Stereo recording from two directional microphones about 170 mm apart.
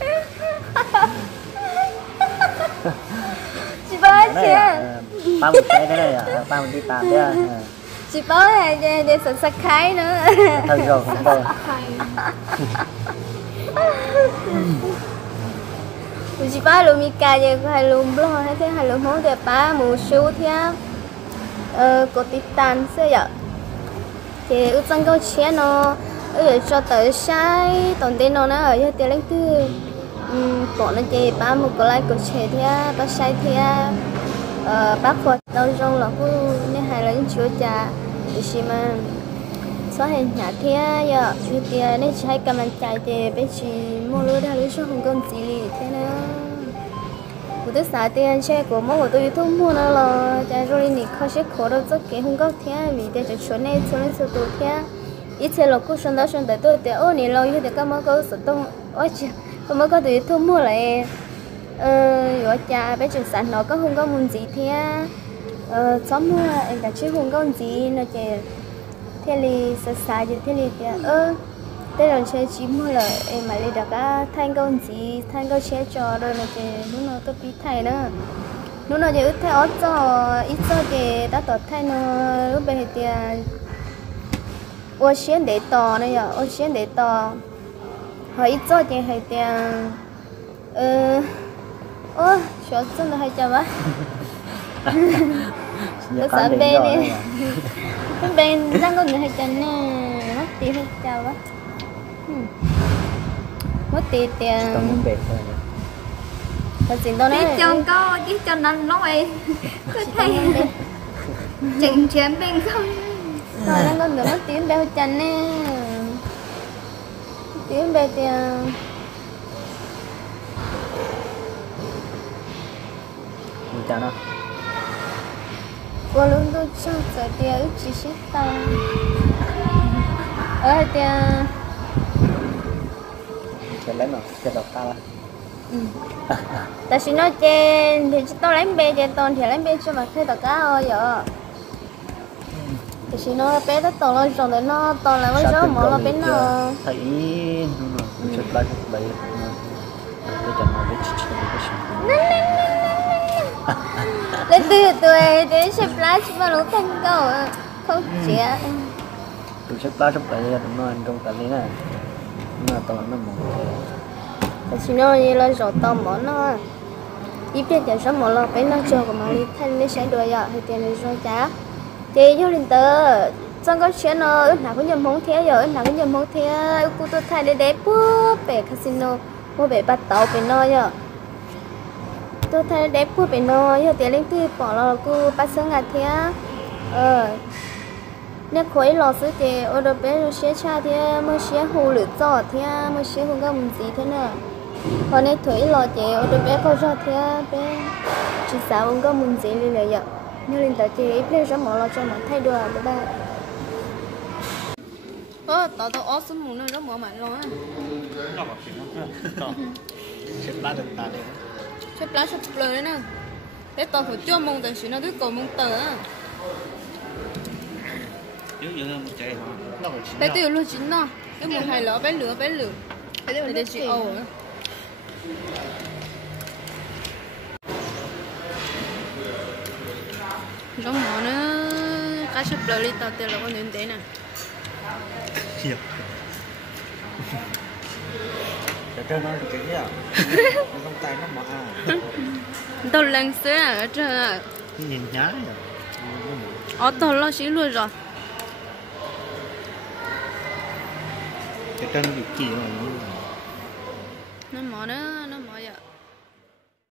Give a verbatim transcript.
chị bơi chưa ba một cái đấy à ba một đi tạm chưa chị bơi này để để sẵn sạc khai nữa thôi rồi không rồi chị ba luôn mi cà giờ hay luôn blog hay thế hay luôn món đẹp ba một số theo có titan sẽ vậy thì ước tăng câu chuyện nó ở cho tới sai toàn tên nó nó ở cho tiền lãnh tư bọn nó chỉ ba một cái like của trẻ theo ba sai theo bác Phật đâu trong là cứ nên hay là những chúa cha thì xí mà số hình nhà theo giờ như kia nên chỉ hay cầm làm chạy thì bé chỉ mua lúa ra lúa số không cần gì thế nữa của tôi xả tiền xe của mỗi người tôi thu mua nó là chạy rồi thì khó sẽ khổ đâu rất cái không có thế vì để cho chỗ này chỗ này số tuổi thế ít xe là cứ xuân đó xuân tới tôi để ô này lâu như thế các mấy cái sự tông ôi chị các mấy cái tôi thu mua lại ờ cha bé trường sản nó có không có muốn gì thế ờ xóm mua em đã chứ không có gì nó chỉ thế thì sợ xa gì thế thì ơ thế rồi chơi chỉ mua là em mà lấy được cái thanh con gì thanh con chế trò rồi là chỉ lúc nào tôi biết thay nữa lúc nào chỉ ít thay ớt cho ít cho thì đã tọt thay nó lúc bây thì ô xuyên để to này giờ ô xuyên để to họ ít cho thì hay tiền ờ ô chó chân là hay chả vậy nó sợ bên đi bên đang có người hay chả nè mất tiền hay chả vậy mất tiền tiền thật sự đó đấy chân có chứ chân anh nó ấy có thấy chỉnh chuyện bên không rồi đang có người mất tiền đeo chân nè tiền bên tiền chả nó qua luôn tôi cho tới tiền ước chỉ ship ta ở tiền tiền lấy mà tiền đọc ta là ta xin nói trên thì tao lấy bê trên toàn thì lấy bê cho mà khai tao cá thôi giờ thì xin nói bé tất toàn rồi rồi nó toàn là với số một là bé nó thấy chụp lại chụp lại cái chân nó bị chích lên từ tuổi đến chụp lại mà nó thành cầu không trẻ chụp lại chụp lại đúng rồi trong cái này này nó toàn nó mỏng thì xin nói như là rồi toàn bỏ nó ít biết giờ số một là bé nó chơi của mà đi thanh mới sẽ đuổi giờ thì tiền thì rồi trả chị cho lên tờ trong cái chuyện nó ước nào có nhầm không thế giờ ước nào có nhầm không thế cô tôi thay để đẹp bút về casino mua về bắt tàu về nó giờ tôi thấy đẹp của bên nó giờ tiền lên thì bỏ là cô bắt sáng ngày thế ờ nếu khối lò sứ thì ở đó bé rồi xe cha thì mới xe hồ lửa giò thì mới xe không có một gì thế nữa còn nếu thủy lò thì ở đó bé có ra thì bé chỉ sao không có một gì liền lại vậy nếu lên tới thì ít lên rất mọi lo cho nó thay đổi được ba ơ tao tao ớt xuống mùng nó rất mở mạnh luôn á xếp lá được ta đấy xếp lá xếp lời đấy nè để tao phải cho mông tại nó cứ còn mông tờ á bé tiêu luôn chín nó cái mùng hay lỡ bé lửa bé lửa để để chị ồ giống mỏ nó cá xếp lời đi tao tiêu là con những thế nè để cho nó cái gì à? Trong tay nó mở à? Tao lần xưa à, trời à. Nhìn nhá rồi. Ở tao lo xí luôn rồi. Cái chân bị kỳ rồi. Nó mở nó, nó mở vậy.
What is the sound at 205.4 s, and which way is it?
Speech, 20° right (ahead or behind).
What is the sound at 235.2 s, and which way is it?
Speech, 65° left (ahead or behind).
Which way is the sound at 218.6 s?
45° left (ahead or behind).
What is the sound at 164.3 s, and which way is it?
A woman's voice, centre (ahead or behind).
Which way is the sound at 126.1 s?
Centre (ahead or behind).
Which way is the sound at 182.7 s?
Centre (ahead or behind).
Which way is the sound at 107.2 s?
5° right (ahead or behind).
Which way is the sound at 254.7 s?
10° left (ahead or behind).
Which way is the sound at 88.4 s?
Centre (ahead or behind).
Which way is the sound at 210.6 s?
15° right (ahead or behind).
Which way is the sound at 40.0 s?
5° right (ahead or behind).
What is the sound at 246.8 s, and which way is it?
A woman's voice, 10° left (ahead or behind).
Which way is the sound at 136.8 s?
5° right (ahead or behind).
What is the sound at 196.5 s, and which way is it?
Speech, centre (ahead or behind).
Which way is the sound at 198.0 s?
Centre (ahead or behind).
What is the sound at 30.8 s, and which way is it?
Speech, centre (ahead or behind).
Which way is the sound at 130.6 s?
Centre (ahead or behind).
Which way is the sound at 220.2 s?
45° right (ahead or behind).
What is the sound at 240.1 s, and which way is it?
Speech, 5° left (ahead or behind).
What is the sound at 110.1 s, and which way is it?
A woman's voice, centre (ahead or behind).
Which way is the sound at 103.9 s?
Centre (ahead or behind).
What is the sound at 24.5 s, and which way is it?
Speech, centre (ahead or behind).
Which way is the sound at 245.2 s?
40° left (ahead or behind).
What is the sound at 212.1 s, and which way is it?
A woman's voice, 40° right (ahead or behind).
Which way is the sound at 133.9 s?
Centre (ahead or behind).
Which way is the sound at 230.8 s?
Centre (ahead or behind).